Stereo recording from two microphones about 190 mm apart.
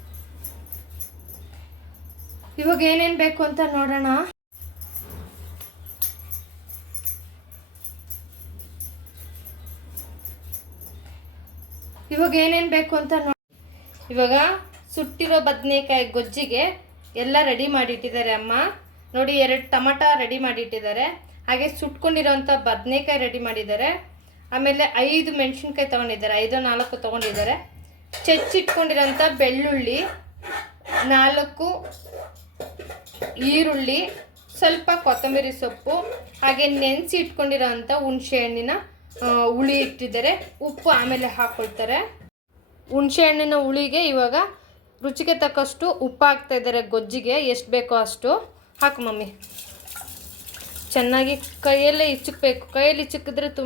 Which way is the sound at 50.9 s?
30° left (ahead or behind).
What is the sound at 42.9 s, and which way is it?
A woman's voice, 30° left (ahead or behind).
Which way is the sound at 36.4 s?
45° right (ahead or behind).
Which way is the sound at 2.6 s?
50° right (ahead or behind).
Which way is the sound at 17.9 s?
35° right (ahead or behind).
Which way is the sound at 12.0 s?
50° right (ahead or behind).